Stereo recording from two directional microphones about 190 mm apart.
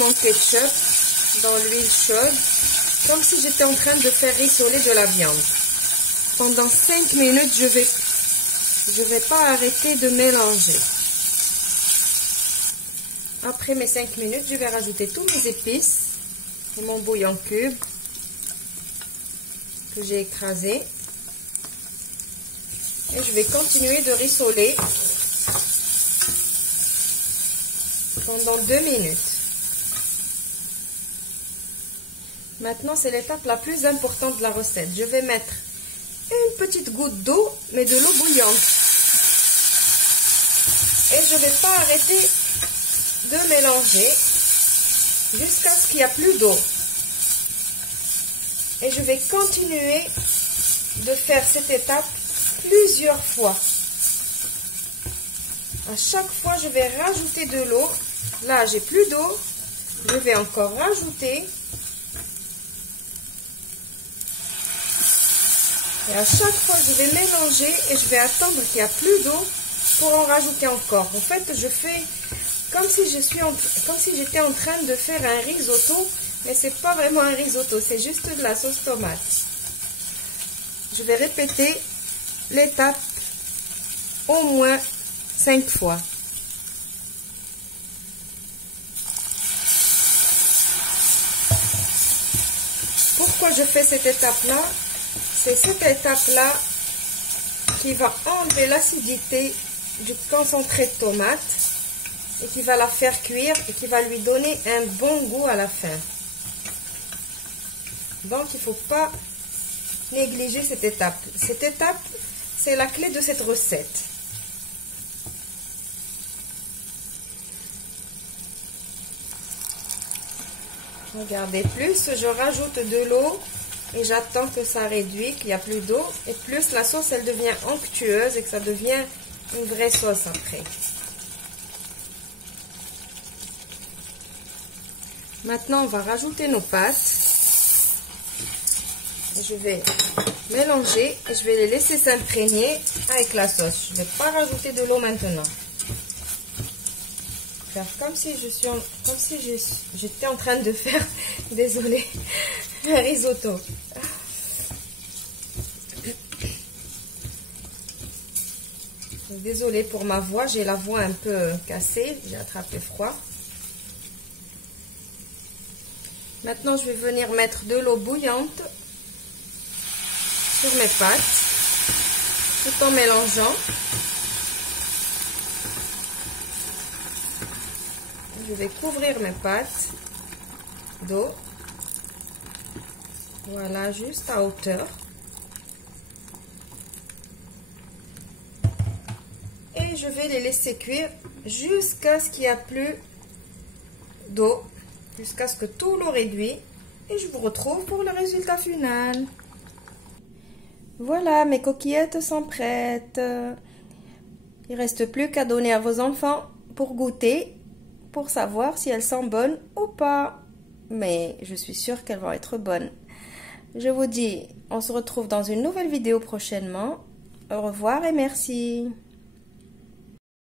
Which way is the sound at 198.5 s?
50° left (ahead or behind).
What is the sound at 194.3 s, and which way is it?
A woman's voice, 45° left (ahead or behind).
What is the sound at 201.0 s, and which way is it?
A woman's voice, centre (ahead or behind).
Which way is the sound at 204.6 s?
Centre (ahead or behind).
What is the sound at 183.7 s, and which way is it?
A woman's voice, 50° left (ahead or behind).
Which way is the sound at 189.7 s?
50° left (ahead or behind).